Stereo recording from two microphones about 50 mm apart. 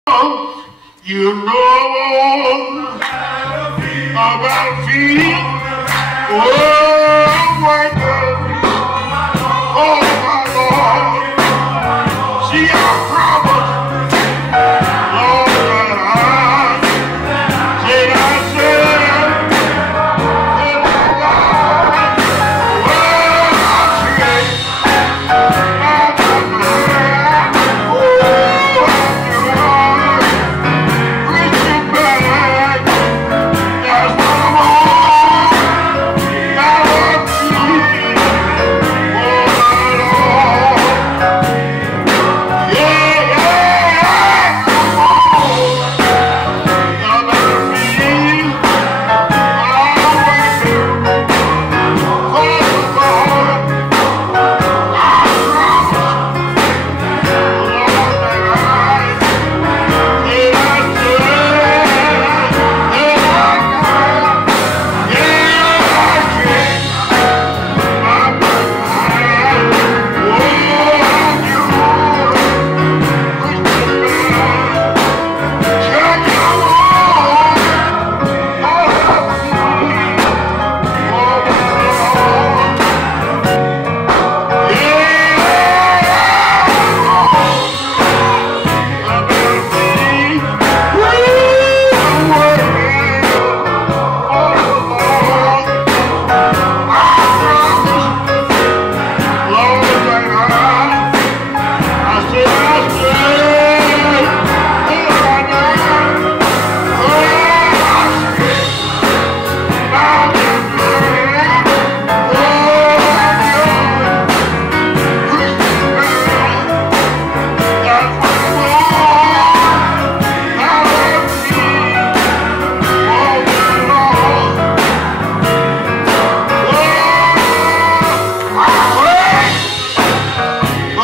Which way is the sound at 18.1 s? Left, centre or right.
Centre.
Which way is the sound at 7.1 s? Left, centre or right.
Centre.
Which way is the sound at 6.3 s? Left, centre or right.
Centre.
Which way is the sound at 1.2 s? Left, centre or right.
Centre.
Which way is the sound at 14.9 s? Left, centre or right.
Centre.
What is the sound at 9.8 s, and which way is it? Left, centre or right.
Music, centre.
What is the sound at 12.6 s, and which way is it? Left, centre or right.
Music, centre.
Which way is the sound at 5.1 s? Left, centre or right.
Centre.